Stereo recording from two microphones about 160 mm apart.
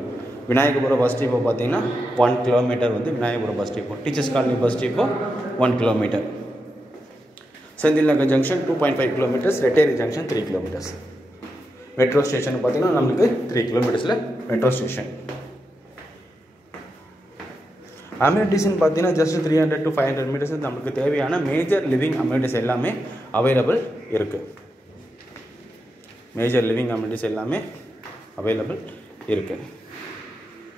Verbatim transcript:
Vinayagapuram bus depot பார்த்தீங்கன்னா one kilometre வந்து Vinayagapuram bus depot. Teachers colony bus depot one kilometre. Senthil Nagar junction two point five kilometres. Retteri junction three kilometres. Metro station பார்த்தீங்கன்னா நம்மளுக்கு three கிலோமீட்டர்ஸில் metro station. அம்யூனிட்டிஸ்ன்னு பார்த்தீங்கன்னா just three hundred to five hundred metres நம்மளுக்கு தேவையான major living amenities எல்லாமே available இருக்குது. Major living amenities எல்லாமே available இருக்குது.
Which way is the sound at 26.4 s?
15° left (ahead or behind).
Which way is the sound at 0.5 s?
15° left (ahead or behind).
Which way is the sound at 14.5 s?
10° left (ahead or behind).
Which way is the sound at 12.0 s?
20° left (ahead or behind).